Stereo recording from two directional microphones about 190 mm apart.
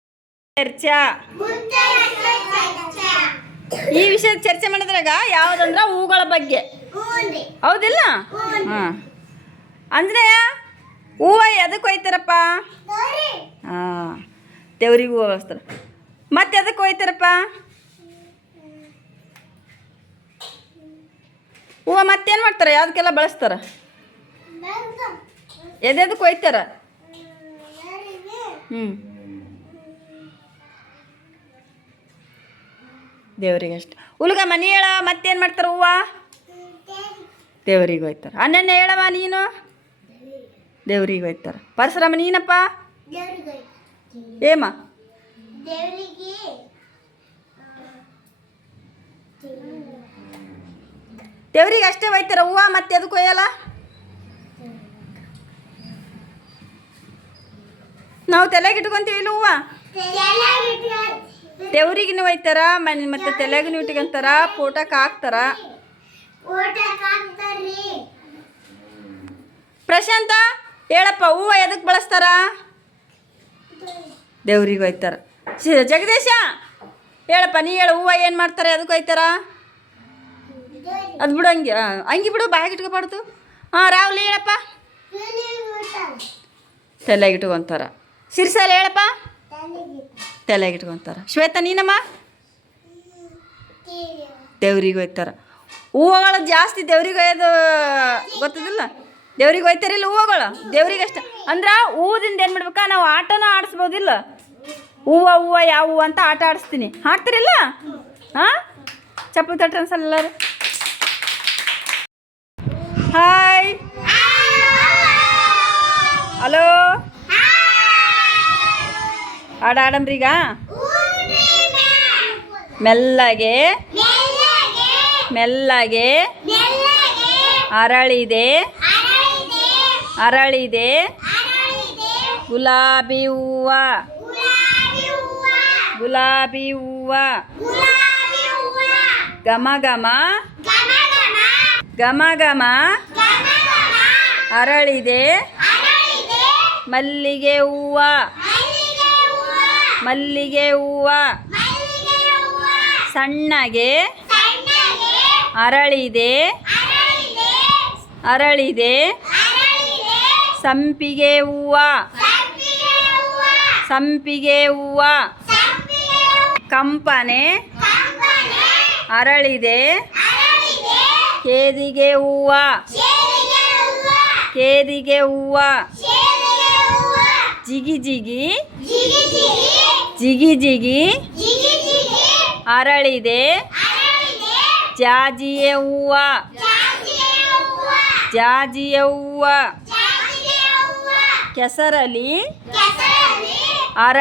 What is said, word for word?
Church ಈ ವಿಷಯ ಚರ್ಚೆ ಮಾಡಿದ್ರಾಗ ಯಾವುದಂದ್ರೆ ಹೂಗಳ ಬಗ್ಗೆ, ಹೌದಿಲ್ಲ? ಹಾಂ, ಅಂದರೆ ಹೂವು ಎದಕ್ಕೆ ಒಯ್ತಾರಪ್ಪ? ಹಾಂ, ದೇವ್ರಿಗೆ ಹೂವು ವಸ್ತಾರೆ. ಮತ್ತೆ ಎದಕ್ಕೆ ಒಯ್ತಾರಪ್ಪ ಹೂವು? ಮತ್ತೇನು ಮಾಡ್ತಾರೆ? ಯಾವುದಕ್ಕೆಲ್ಲ ಬಳಸ್ತಾರೆ? ಎದೆದಕ್ಕೆ ಒಯ್ತಾರ? ಹ್ಞೂ, ದೇವ್ರಿಗೆ ಅಷ್ಟೆ. ಹುಲ್ಗ ಮನೆ ಹೇಳ, ಮತ್ತೇನು ಮಾಡ್ತಾರೆ? ಹೂವು ದೇವ್ರಿಗೆ ಹೋಯ್ತಾರೆ. ಅನನ್ಯ ಹೇಳವ ನೀನು, ದೇವ್ರಿಗೆ ಹೋಯ್ತಾರೆ. ಪರಶುರಾಮ ನೀನಪ್ಪ ಏಮ? ದೇವ್ರಿಗೆ ಅಷ್ಟೇ ಹೋಯ್ತಾರ ಹೂವು, ಮತ್ತೆ ಅದಕ್ಕೆ ಒಯ್ಯಲ್ಲ? ನಾವು ತಲೆಗೆ ಇಟ್ಕೊಂತೀವಿ ಇಲ್ಲ ಹೂವು? ದೇವ್ರಿಗೂ ಒಯ್ತಾರ, ಮನೆ ಮತ್ತೆ ತಲೆಗೂ ಇಟ್ಕೊಂತಾರ, ಫೋಟೋಕ್ಕೆ ಹಾಕ್ತಾರ. ಪ್ರಶಾಂತ ಹೇಳಪ್ಪ, ಹೂವು ಎದಕ್ಕೆ ಬಳಸ್ತಾರ? ದೇವ್ರಿಗೆ ಒಯ್ತಾರ. ಜಗದೀಶ ಹೇಳಪ್ಪ, ನೀ ಹೇಳು, ಹೂವು ಏನು ಮಾಡ್ತಾರೆ, ಎದಕ್ಕೆ ಒಯ್ತಾರ? ಅದು ಬಿಡು, ಹಂಗೆ ಹಂಗೆ ಬಿಡು, ಬಾಯಿಗೆ ಇಟ್ಕೊಬಾರ್ದು. ಹಾಂ, ರಾಹುಲ್ ಹೇಳಪ್ಪ, ತಲೆಗೆ ಇಟ್ಕೊಂತಾರ. ಶಿರ್ಸಾಲ್ ಹೇಳಪ್ಪ, ತಲೆಗೆ ಇಟ್ಕೊಂತಾರ. ಶ್ವೇತಾ ನೀನಮ್ಮ? ದೇವ್ರಿಗೆ ಒಯ್ತಾರ. ಹೂವುಗಳು ಜಾಸ್ತಿ ದೇವ್ರಿಗೆ ಒಯ್ಯೋದು ಗೊತ್ತದಿಲ್ಲ? ದೇವ್ರಿಗೆ ಒಯ್ತಾರಿಲ್ಲ ಹೂವುಗಳು, ದೇವ್ರಿಗೆ ಅಷ್ಟೆ. ಅಂದ್ರೆ ಹೂವುದಿಂದ ಏನು ಮಾಡ್ಬೇಕಾ, ನಾವು ಆಟನೂ ಆಡಿಸ್ಬೋದಿಲ್ಲ. ಹೂವು ಹೂವು ಯಾವ ಹೂವು ಅಂತ ಆಟ ಆಡಿಸ್ತೀನಿ, ಆಡ್ತಿರಿಲ್ಲ? ಹಾಂ, ಚಪ್ಪಲಿ ತಟ್ಟ ಅನ್ಸಲ್ಲ ಎಲ್ಲರೂ. ಹಾಯ್, ಹಲೋ, ಆಡ ಆಡಮ್ರೀಗ ಮೆಲ್ಲಗೆ ಮೆಲ್ಲಗೆ ಅರಳಿದೆ ಅರಳಿದೆ ಗುಲಾಬಿ ಹೂವ ಗುಲಾಬಿ ಹೂವ ಘಮ ಘಮ ಘಮ ಘಮ ಅರಳಿದೆ ಮಲ್ಲಿಗೆ ಹೂವ ಮಲ್ಲಿಗೆ ಹೂವ ಸಣ್ಣಗೆ ಅರಳಿದೆ ಅರಳಿದೆ ಸಂಪಿಗೆ ಹೂವ ಸಂಪಿಗೆ ಹೂವ ಕಂಪನೆ ಅರಳಿದೆ ಕೇದಿಗೆ ಹೂವ ಕೇದಿಗೆ ಹೂವ ಜಿಗಿ ಜಿಗಿ ಜಿಗಿ ಜಿಗಿ ಅರಳಿದೆ ಜಾಜಿಯ ಹೂವ ಜಾಜಿಯ ಹೂವ ಕೆಸರಲಿ ಅರ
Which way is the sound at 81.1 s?
10° left (ahead or behind).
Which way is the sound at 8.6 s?
5° left (ahead or behind).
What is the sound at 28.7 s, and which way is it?
A child's voice, 20° left (ahead or behind).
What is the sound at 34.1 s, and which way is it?
Speech, centre (ahead or behind).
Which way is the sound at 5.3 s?
20° left (ahead or behind).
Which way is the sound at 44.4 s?
10° left (ahead or behind).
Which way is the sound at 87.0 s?
5° left (ahead or behind).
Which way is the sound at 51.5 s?
15° left (ahead or behind).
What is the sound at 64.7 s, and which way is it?
A woman's voice, 5° left (ahead or behind).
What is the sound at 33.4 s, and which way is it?
A woman's voice, 20° left (ahead or behind).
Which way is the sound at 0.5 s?
10° left (ahead or behind).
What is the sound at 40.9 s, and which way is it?
A woman's voice, 15° left (ahead or behind).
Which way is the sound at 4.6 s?
Centre (ahead or behind).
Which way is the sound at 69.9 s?
5° left (ahead or behind).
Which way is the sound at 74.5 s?
10° left (ahead or behind).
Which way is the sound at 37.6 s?
20° left (ahead or behind).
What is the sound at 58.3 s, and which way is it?
A woman's voice, 10° left (ahead or behind).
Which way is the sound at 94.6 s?
Centre (ahead or behind).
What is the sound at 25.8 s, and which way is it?
A woman's voice, 20° left (ahead or behind).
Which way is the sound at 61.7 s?
10° left (ahead or behind).